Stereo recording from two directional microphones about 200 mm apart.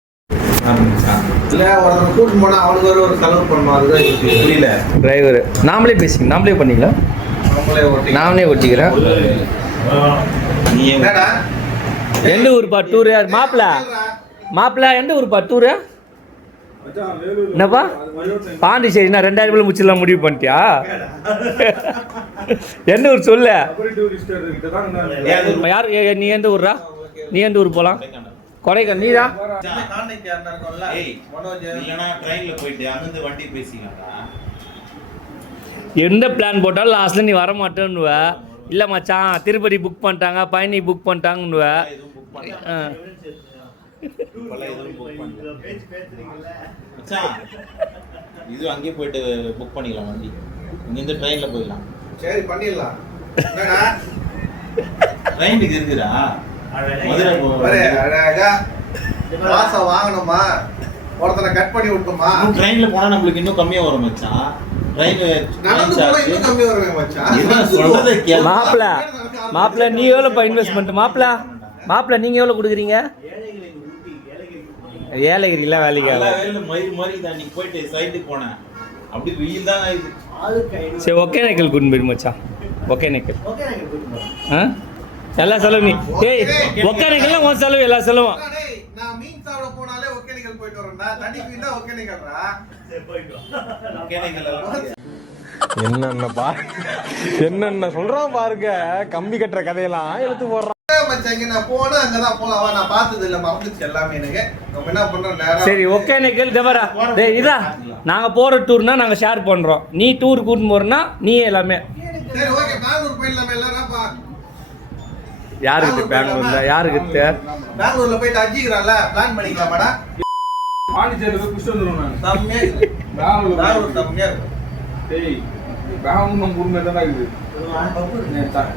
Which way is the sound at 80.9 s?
40° left (ahead or behind).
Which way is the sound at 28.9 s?
15° left (ahead or behind).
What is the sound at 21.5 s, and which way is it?
A man's voice, 10° left (ahead or behind).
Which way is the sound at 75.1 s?
15° left (ahead or behind).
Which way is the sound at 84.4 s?
30° left (ahead or behind).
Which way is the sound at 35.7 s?
25° left (ahead or behind).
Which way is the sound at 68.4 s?
15° left (ahead or behind).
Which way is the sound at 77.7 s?
30° left (ahead or behind).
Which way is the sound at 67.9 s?
30° left (ahead or behind).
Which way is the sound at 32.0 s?
40° left (ahead or behind).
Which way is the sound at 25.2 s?
30° left (ahead or behind).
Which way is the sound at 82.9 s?
35° left (ahead or behind).